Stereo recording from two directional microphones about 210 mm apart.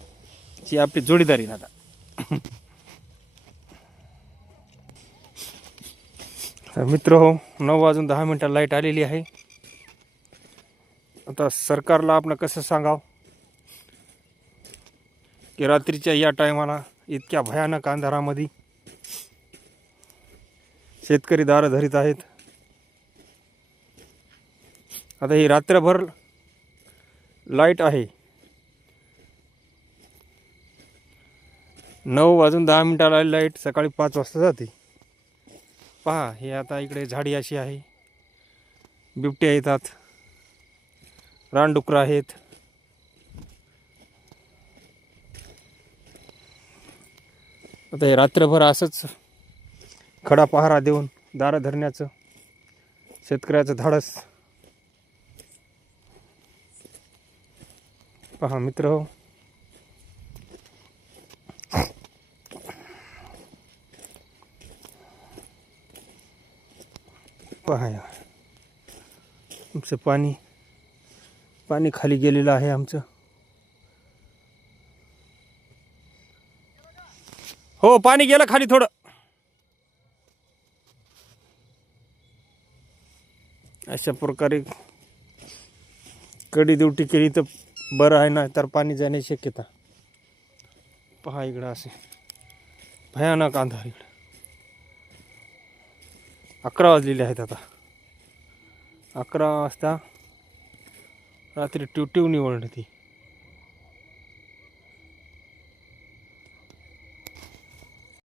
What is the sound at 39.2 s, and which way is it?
Speech, centre (ahead or behind).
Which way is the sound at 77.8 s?
Centre (ahead or behind).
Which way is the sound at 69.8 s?
5° right (ahead or behind).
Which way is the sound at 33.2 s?
5° right (ahead or behind).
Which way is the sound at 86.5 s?
10° left (ahead or behind).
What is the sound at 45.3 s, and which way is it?
Mechanisms, 50° right (ahead or behind).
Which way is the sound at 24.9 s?
5° right (ahead or behind).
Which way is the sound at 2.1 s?
5° left (ahead or behind).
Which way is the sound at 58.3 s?
Centre (ahead or behind).